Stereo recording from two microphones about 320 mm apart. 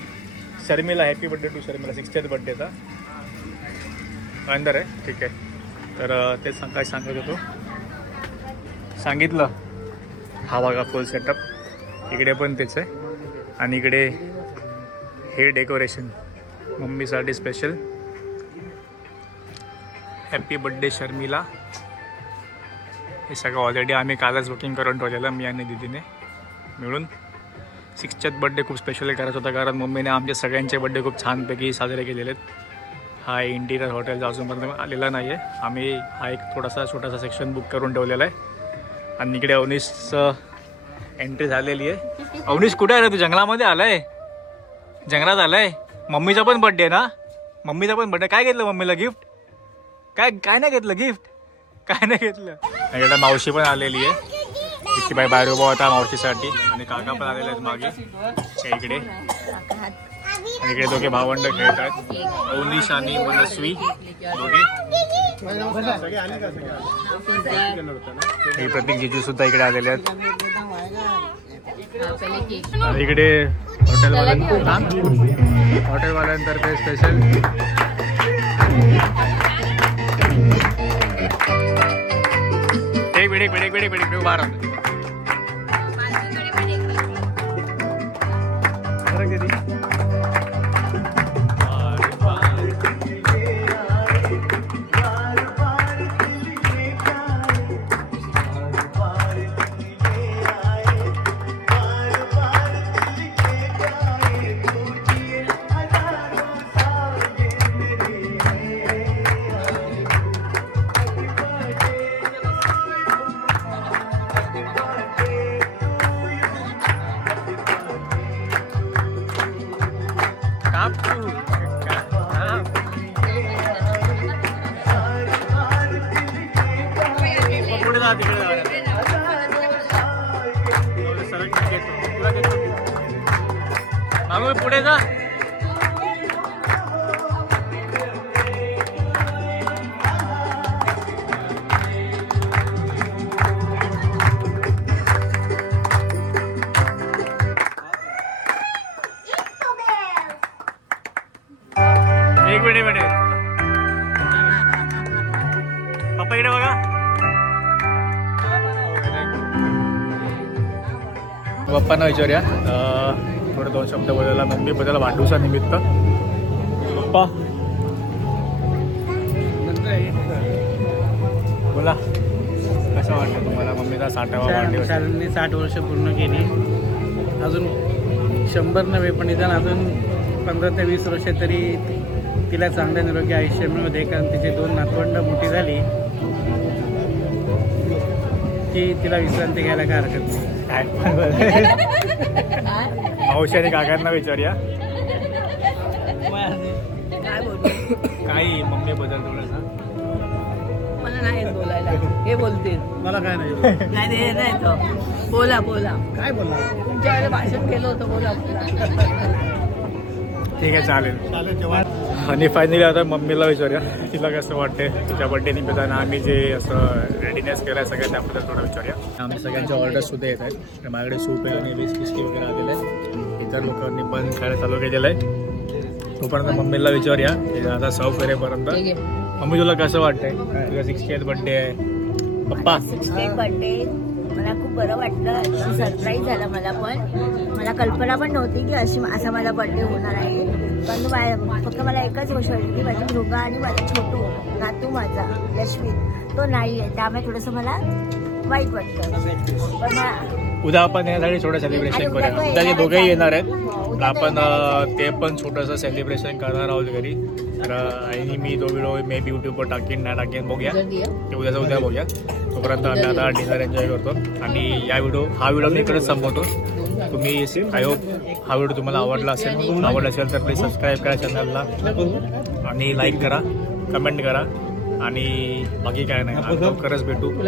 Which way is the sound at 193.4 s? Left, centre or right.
Centre.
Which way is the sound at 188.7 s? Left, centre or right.
Centre.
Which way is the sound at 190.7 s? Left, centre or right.
Centre.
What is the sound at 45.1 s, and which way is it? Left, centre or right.
Speech, centre.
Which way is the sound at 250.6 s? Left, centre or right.
Centre.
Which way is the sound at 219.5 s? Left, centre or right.
Centre.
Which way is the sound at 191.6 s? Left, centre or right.
Right.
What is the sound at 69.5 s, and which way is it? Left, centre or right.
A child's voice, centre.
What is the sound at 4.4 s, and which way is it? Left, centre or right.
Speech, centre.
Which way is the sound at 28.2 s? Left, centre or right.
Centre.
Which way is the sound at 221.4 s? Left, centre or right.
Centre.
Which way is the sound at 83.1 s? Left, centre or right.
Centre.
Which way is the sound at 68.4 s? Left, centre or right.
Right.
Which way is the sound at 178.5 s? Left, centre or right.
Centre.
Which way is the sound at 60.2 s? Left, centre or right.
Centre.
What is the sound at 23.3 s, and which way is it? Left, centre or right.
Speech, centre.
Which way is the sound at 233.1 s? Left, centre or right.
Centre.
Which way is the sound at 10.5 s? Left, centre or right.
Centre.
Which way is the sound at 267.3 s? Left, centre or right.
Centre.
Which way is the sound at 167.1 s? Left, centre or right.
Centre.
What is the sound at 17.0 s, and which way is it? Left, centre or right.
Speech, centre.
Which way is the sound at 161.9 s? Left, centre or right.
Centre.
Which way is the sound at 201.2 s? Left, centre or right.
Centre.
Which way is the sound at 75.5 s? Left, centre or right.
Centre.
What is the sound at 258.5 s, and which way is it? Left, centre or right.
Speech, centre.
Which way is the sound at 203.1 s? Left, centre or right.
Centre.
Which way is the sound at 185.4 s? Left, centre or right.
Centre.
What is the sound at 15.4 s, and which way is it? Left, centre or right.
Speech, centre.